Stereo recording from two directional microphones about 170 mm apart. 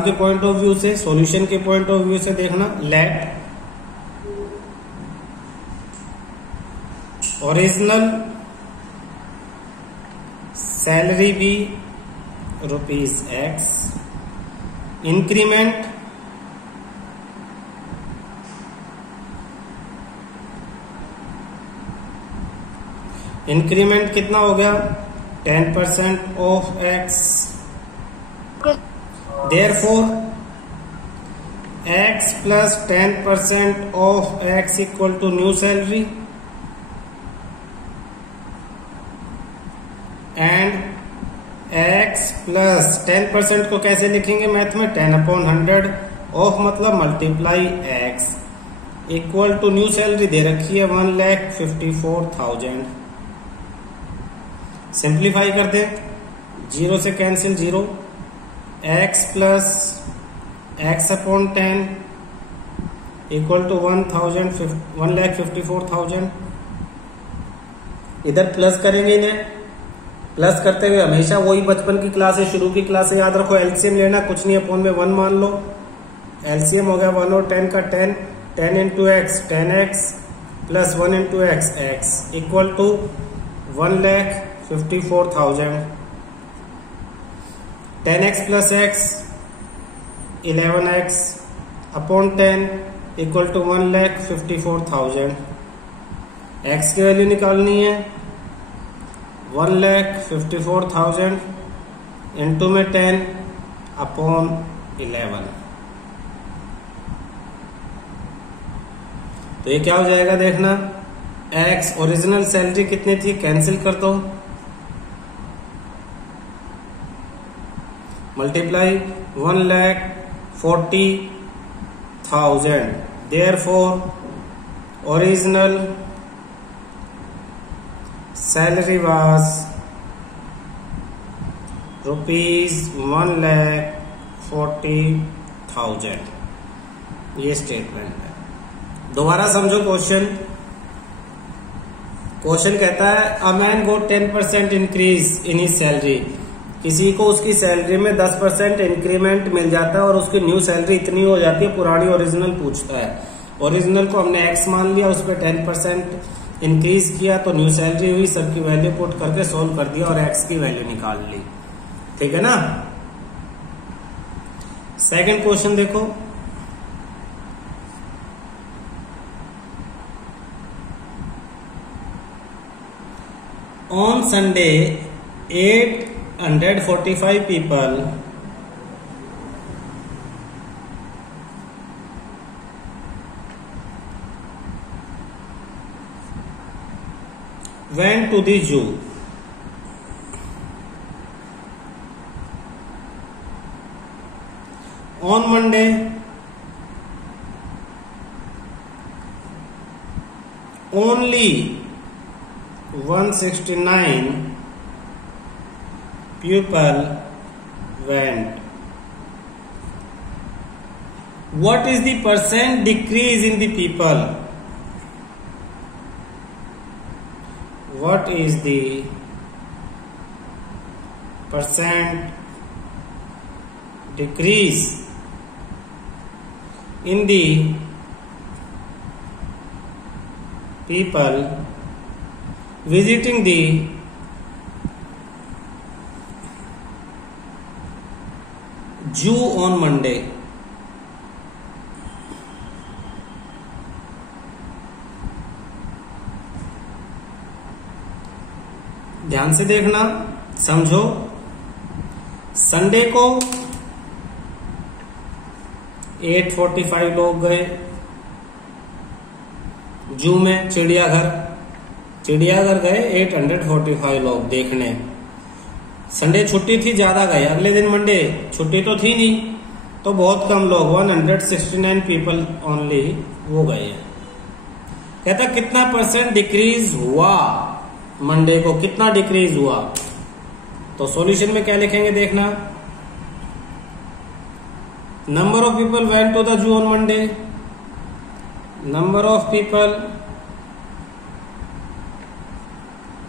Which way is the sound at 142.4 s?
20° right (ahead or behind).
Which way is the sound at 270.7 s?
30° right (ahead or behind).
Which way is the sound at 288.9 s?
30° right (ahead or behind).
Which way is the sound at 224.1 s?
30° right (ahead or behind).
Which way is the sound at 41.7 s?
30° right (ahead or behind).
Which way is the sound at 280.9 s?
35° right (ahead or behind).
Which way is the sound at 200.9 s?
30° right (ahead or behind).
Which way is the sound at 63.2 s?
30° right (ahead or behind).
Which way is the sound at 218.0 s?
30° right (ahead or behind).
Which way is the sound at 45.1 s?
30° right (ahead or behind).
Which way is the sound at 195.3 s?
30° right (ahead or behind).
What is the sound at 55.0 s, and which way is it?
A man's voice, 30° right (ahead or behind).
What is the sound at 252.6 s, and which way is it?
A man's voice, 25° right (ahead or behind).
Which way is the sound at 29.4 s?
30° right (ahead or behind).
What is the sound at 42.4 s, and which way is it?
Speech, 30° right (ahead or behind).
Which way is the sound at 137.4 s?
25° right (ahead or behind).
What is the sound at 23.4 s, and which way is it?
Speech, 30° right (ahead or behind).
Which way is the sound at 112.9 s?
25° right (ahead or behind).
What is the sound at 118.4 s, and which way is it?
Mantra, 25° right (ahead or behind).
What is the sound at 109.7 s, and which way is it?
A man's voice, 30° right (ahead or behind).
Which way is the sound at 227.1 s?
30° right (ahead or behind).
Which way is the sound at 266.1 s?
35° right (ahead or behind).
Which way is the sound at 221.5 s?
30° right (ahead or behind).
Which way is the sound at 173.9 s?
35° right (ahead or behind).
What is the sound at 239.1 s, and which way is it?
A man's voice, 35° right (ahead or behind).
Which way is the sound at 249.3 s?
25° right (ahead or behind).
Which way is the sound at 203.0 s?
25° right (ahead or behind).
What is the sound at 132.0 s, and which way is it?
Mantra, 20° right (ahead or behind).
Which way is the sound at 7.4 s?
30° right (ahead or behind).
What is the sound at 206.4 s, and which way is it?
A man's voice, 35° right (ahead or behind).